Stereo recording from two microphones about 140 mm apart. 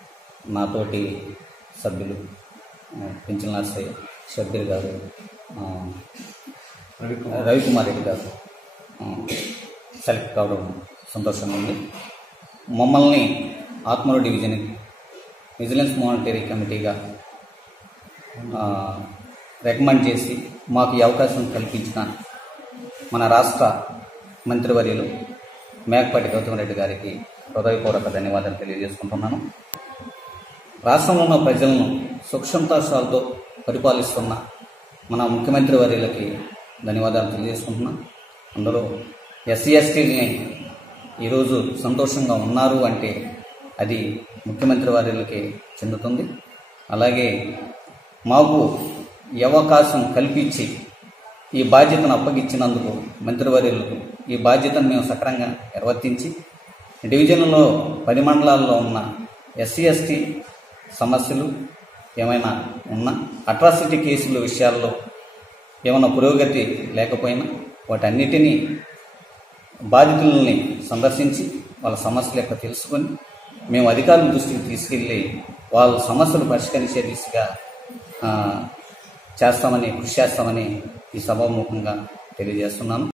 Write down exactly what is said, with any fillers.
మాతోటి సభ్యులు పింఛన్ నర్సయ్య, షబ్బీర్ గారు, రవికుమార్ రెడ్డి గారు సెలెక్ట్ కావడం సంతోషంగా ఉంది. మమ్మల్ని ఆత్మూరు డివిజన్ విజిలెన్స్ మానిటరీ కమిటీగా రికమెండ్ చేసి మాకు ఈ అవకాశం కల్పించిన మన రాష్ట్ర మంత్రివర్యులు మేకపాటి గౌతమ్ రెడ్డి గారికి హృదయపూర్వక ధన్యవాదాలు తెలియజేసుకుంటున్నాను. రాష్ట్రంలో ఉన్న ప్రజలను సుఖ సంతోషాలతో పరిపాలిస్తున్న మన ముఖ్యమంత్రి వర్యులకి ధన్యవాదాలు తెలియజేసుకుంటున్నాం. అందులో ఎస్సీ ఎస్టీని ఈరోజు సంతోషంగా ఉన్నారు అంటే అది ముఖ్యమంత్రి వర్యులకి చెందుతుంది. అలాగే మాకు ఈ అవకాశం కల్పించి ఈ బాధ్యతను అప్పగించినందుకు మంత్రివర్యులకు ఈ బాధ్యతను మేము సక్రమంగా నిర్వర్తించి డివిజన్లో పది మండలాల్లో ఉన్న ఎస్సీ ఎస్టీ సమస్యలు ఏమైనా ఉన్నా, అట్రాసిటీ కేసుల విషయాల్లో ఏమైనా పురోగతి లేకపోయినా వాటన్నిటినీ బాధితులని సందర్శించి వాళ్ళ సమస్యలు యొక్క తెలుసుకొని మేము అధికారుల దృష్టికి తీసుకెళ్ళి వాళ్ళ సమస్యలు పరిష్కరించే దిశగా చేస్తామని కృషి చేస్తామని ఈ సభాముఖంగా తెలియజేస్తున్నాను.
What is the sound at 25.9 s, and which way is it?
A man's voice, 5° right (ahead or behind).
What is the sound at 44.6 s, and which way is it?
A man's voice, centre (ahead or behind).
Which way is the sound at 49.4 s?
Centre (ahead or behind).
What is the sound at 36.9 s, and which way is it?
A man's voice, centre (ahead or behind).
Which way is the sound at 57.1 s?
Centre (ahead or behind).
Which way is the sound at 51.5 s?
Centre (ahead or behind).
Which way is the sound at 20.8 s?
Centre (ahead or behind).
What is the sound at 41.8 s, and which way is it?
A man's voice, centre (ahead or behind).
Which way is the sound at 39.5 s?
5° right (ahead or behind).